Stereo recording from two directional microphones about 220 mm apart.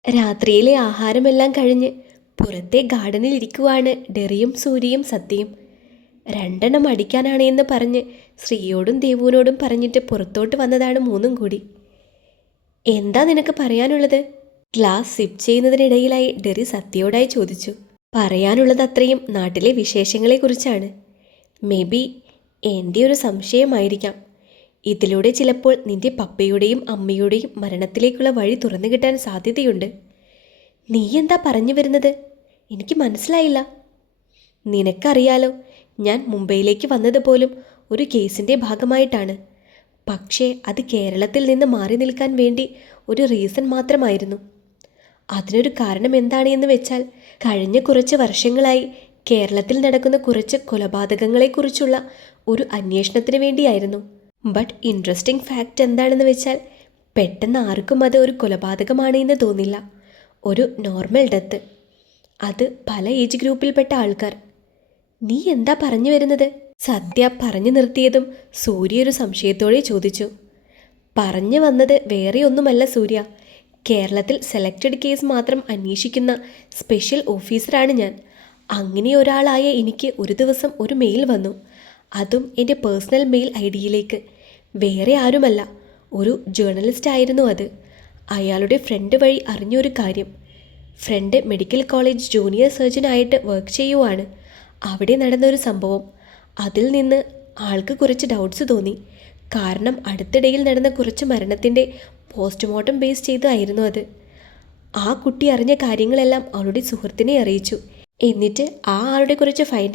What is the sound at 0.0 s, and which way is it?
Speech, 35° left (ahead or behind).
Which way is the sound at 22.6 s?
40° left (ahead or behind).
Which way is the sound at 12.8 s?
35° left (ahead or behind).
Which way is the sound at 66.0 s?
40° left (ahead or behind).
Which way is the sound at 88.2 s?
40° left (ahead or behind).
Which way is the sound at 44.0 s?
40° left (ahead or behind).